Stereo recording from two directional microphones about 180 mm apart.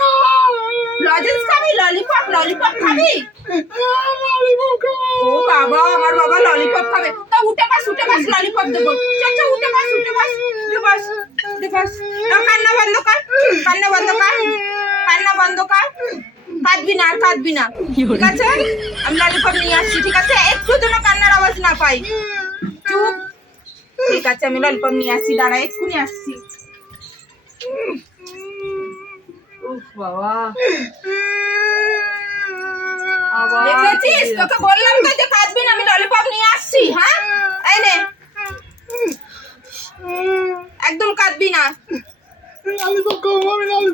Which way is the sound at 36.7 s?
10° left (ahead or behind).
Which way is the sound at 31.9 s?
10° left (ahead or behind).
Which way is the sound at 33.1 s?
5° left (ahead or behind).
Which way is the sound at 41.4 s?
10° left (ahead or behind).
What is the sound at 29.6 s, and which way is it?
Cat, 10° left (ahead or behind).